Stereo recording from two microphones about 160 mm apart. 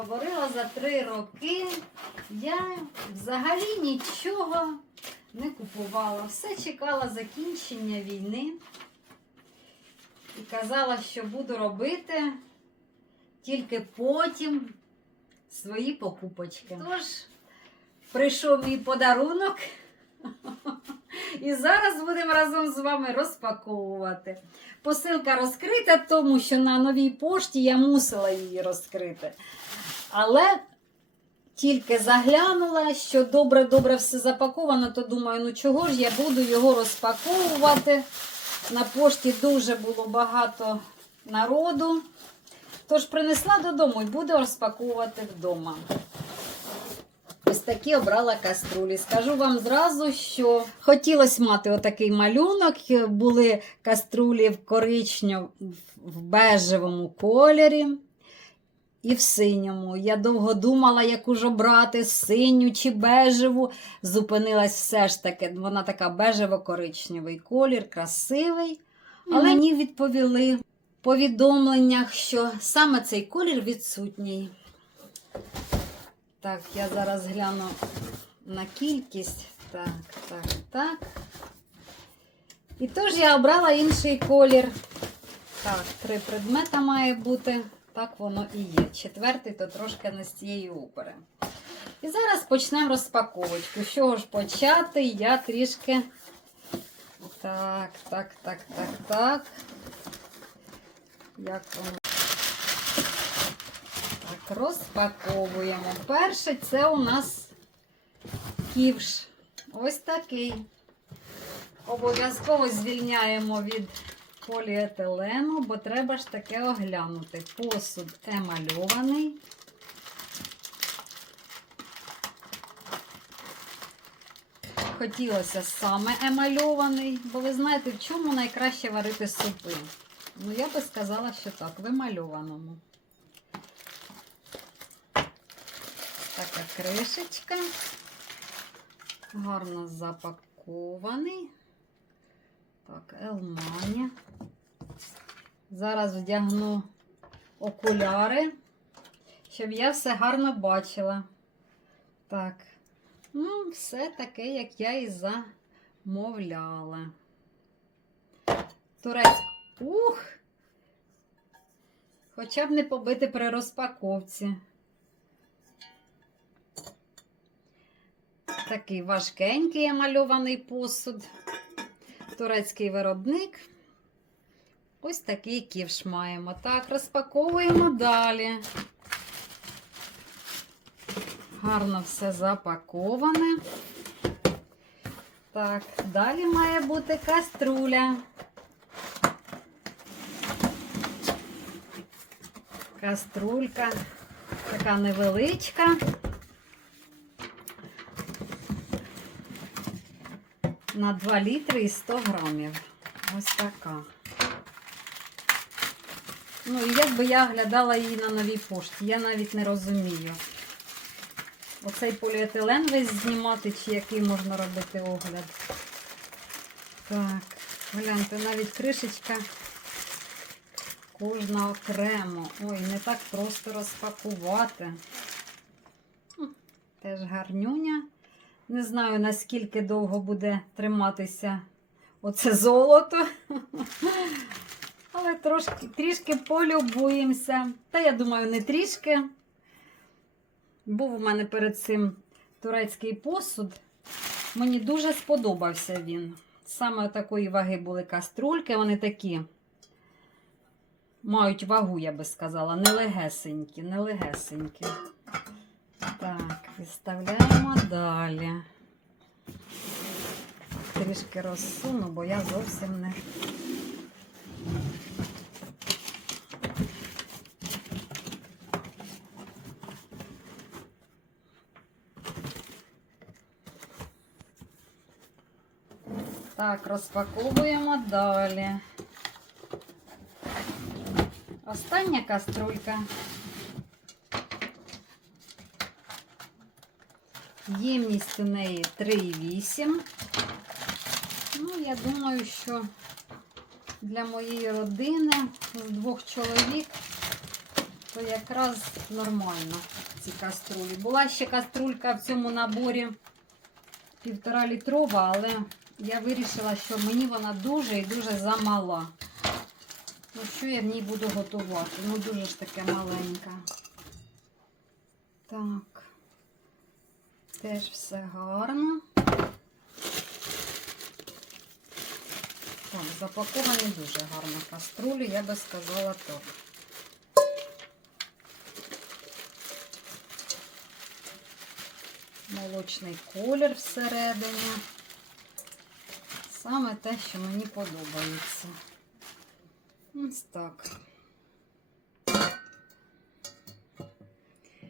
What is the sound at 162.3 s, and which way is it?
Speech, 55° right (ahead or behind).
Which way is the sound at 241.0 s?
50° right (ahead or behind).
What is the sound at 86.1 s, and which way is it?
Speech, 35° right (ahead or behind).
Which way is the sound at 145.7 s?
40° right (ahead or behind).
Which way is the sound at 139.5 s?
40° right (ahead or behind).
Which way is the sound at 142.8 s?
50° right (ahead or behind).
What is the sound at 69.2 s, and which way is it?
Speech, 40° right (ahead or behind).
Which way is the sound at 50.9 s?
45° right (ahead or behind).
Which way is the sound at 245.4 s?
30° right (ahead or behind).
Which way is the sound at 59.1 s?
45° right (ahead or behind).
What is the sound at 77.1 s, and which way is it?
Speech, 35° right (ahead or behind).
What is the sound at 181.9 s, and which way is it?
Speech, 35° right (ahead or behind).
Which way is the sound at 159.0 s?
55° right (ahead or behind).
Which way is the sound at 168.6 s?
55° right (ahead or behind).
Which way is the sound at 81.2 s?
5° right (ahead or behind).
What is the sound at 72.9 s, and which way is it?
Speech, 30° right (ahead or behind).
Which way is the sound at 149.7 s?
45° right (ahead or behind).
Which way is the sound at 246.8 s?
30° right (ahead or behind).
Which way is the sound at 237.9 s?
40° right (ahead or behind).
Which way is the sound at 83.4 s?
30° right (ahead or behind).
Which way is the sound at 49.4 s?
30° right (ahead or behind).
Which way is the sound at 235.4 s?
40° right (ahead or behind).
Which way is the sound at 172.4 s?
55° right (ahead or behind).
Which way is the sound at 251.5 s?
30° right (ahead or behind).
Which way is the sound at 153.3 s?
60° right (ahead or behind).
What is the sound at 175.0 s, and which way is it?
Speech, 85° right.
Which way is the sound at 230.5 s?
35° right (ahead or behind).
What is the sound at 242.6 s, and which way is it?
Speech, 35° right (ahead or behind).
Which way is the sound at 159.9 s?
55° right (ahead or behind).